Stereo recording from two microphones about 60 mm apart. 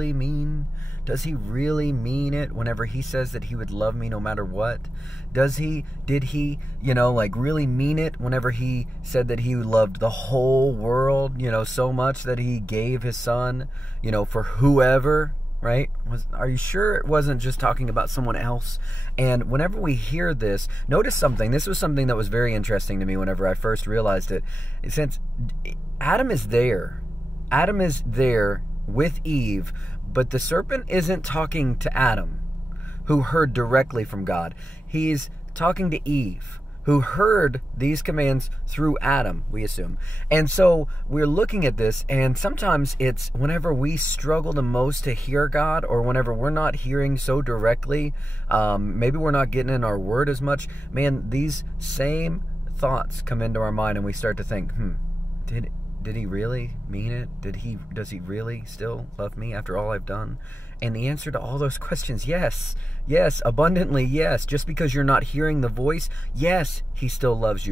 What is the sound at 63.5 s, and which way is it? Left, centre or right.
Speech, left.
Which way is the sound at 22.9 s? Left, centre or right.
Centre.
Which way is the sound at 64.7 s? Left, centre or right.
Centre.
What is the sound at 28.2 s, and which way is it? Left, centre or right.
Speech, centre.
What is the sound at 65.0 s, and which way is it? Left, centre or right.
Speech, centre.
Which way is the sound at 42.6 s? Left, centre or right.
Centre.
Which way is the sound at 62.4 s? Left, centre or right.
Centre.